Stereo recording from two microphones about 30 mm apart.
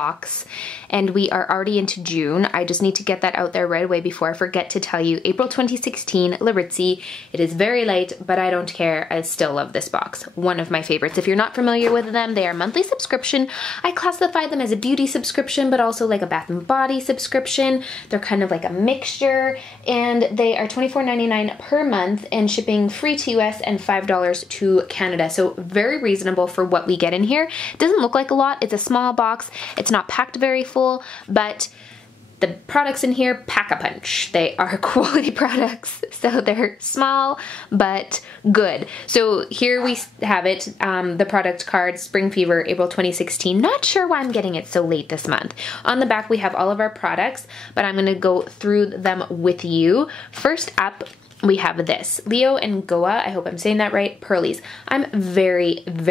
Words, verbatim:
box, and we are already into June. I just need to get that out there right away before I forget to tell you. April twenty sixteen, Laritzi. It is very late, but I don't care. I still love this box. One of my favorites. If you're not familiar with them, they are monthly subscription. I classify them as a beauty subscription, but also like a Bath and Body subscription. They're kind of like a mixture, and they are twenty-four ninety-nine per month and shipping free to U S and five dollars to Canada. So very reasonable for what we get in here. It doesn't look like a lot. It's a small box. It's not packed very full, but the products in here pack a punch. They are quality products, so they're small but good. So here we have it, um, the product card, Spring Fever, April twenty sixteen. Not sure why I'm getting it so late this month. On the back we have all of our products, but I'm gonna go through them with you. First up, we have this, Leo and Goa, I hope I'm saying that right, Pearlies. I'm very, very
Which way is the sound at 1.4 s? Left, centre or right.
Left.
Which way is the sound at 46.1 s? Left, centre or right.
Centre.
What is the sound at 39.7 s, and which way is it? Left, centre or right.
Speech, centre.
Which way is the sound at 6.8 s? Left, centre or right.
Left.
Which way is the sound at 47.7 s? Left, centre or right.
Left.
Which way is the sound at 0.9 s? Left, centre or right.
Left.